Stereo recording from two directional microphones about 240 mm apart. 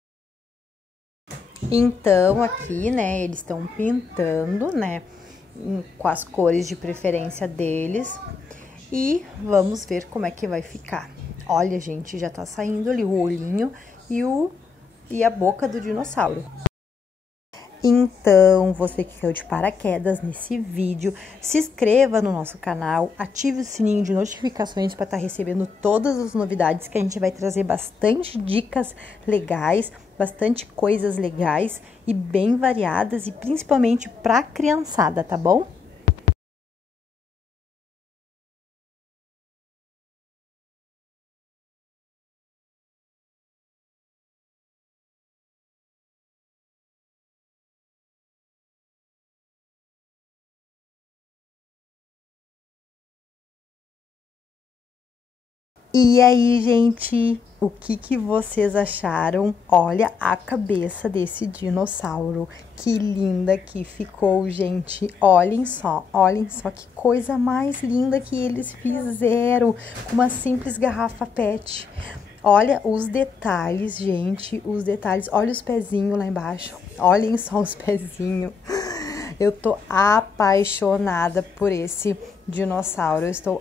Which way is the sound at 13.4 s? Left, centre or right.
Centre.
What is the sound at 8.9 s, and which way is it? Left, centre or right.
A woman's voice, right.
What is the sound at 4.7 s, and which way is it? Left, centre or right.
A woman's voice, centre.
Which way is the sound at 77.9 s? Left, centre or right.
Centre.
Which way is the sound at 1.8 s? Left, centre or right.
Centre.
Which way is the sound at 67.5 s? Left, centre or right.
Centre.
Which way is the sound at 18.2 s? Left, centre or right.
Centre.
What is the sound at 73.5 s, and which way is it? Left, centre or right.
A woman's voice, centre.